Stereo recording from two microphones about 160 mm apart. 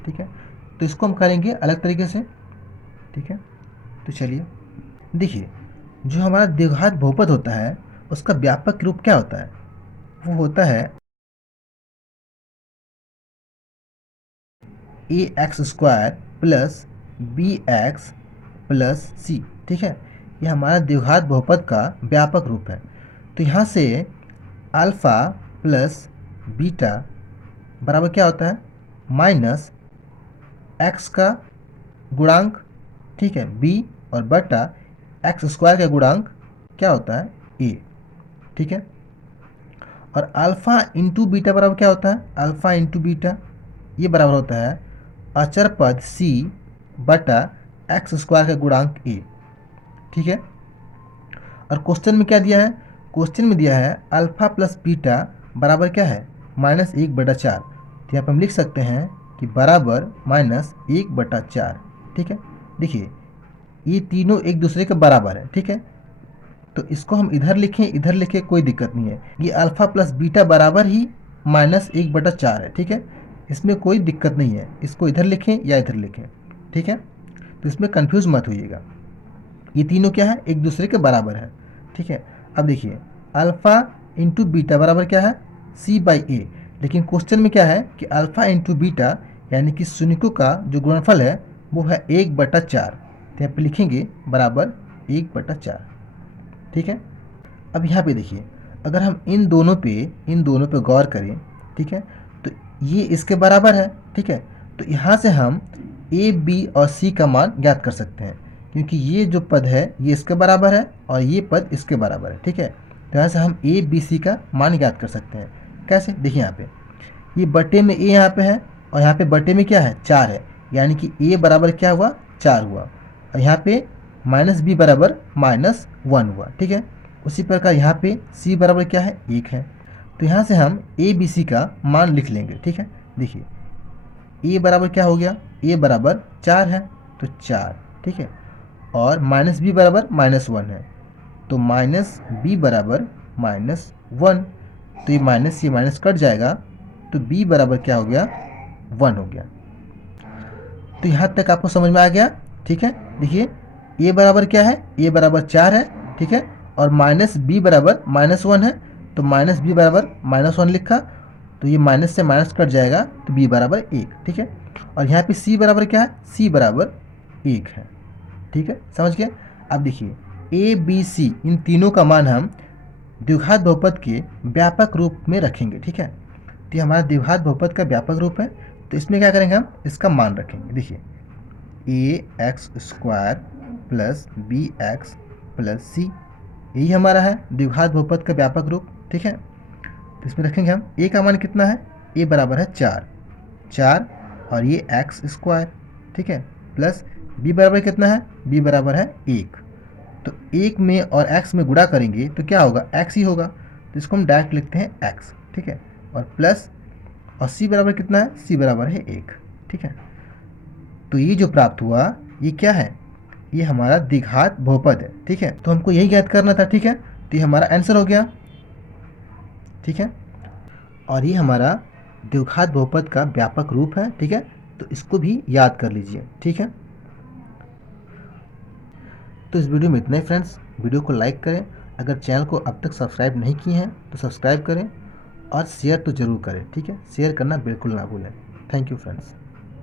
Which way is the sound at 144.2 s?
40° left (ahead or behind).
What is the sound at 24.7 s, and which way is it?
Speech, 45° left (ahead or behind).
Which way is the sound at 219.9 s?
50° left (ahead or behind).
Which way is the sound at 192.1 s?
55° left (ahead or behind).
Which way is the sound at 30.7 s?
45° left (ahead or behind).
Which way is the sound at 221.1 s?
45° left (ahead or behind).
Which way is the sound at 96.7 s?
40° left (ahead or behind).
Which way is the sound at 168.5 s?
40° left (ahead or behind).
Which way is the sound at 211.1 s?
55° left (ahead or behind).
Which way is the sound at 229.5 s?
40° left (ahead or behind).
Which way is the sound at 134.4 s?
45° left (ahead or behind).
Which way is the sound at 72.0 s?
45° left (ahead or behind).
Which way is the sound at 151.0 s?
40° left (ahead or behind).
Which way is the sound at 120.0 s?
40° left (ahead or behind).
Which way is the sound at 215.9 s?
45° left (ahead or behind).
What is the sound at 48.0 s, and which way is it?
Speech, 45° left (ahead or behind).